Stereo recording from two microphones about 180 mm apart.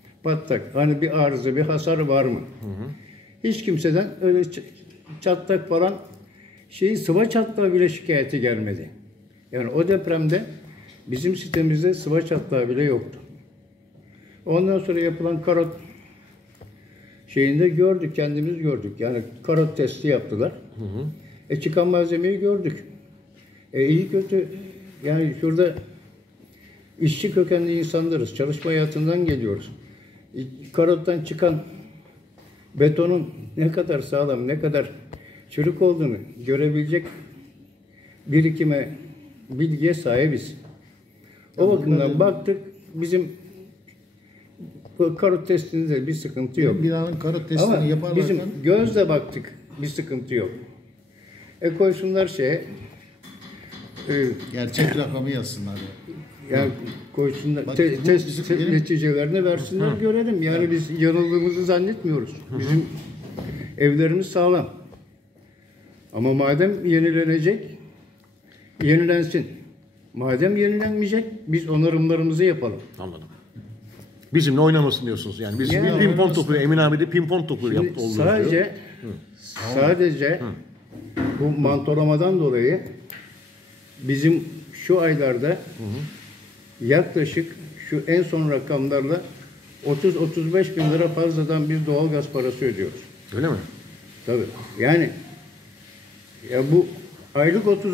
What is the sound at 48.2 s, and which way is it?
Speech, 30° right (ahead or behind).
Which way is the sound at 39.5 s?
30° right (ahead or behind).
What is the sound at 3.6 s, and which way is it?
A man's voice, 30° right (ahead or behind).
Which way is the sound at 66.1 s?
30° right (ahead or behind).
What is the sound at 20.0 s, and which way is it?
A man's voice, 35° right (ahead or behind).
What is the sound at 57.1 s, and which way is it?
Speech, 25° right (ahead or behind).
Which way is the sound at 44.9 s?
30° right (ahead or behind).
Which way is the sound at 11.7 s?
30° right (ahead or behind).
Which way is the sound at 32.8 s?
35° right (ahead or behind).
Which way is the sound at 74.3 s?
20° right (ahead or behind).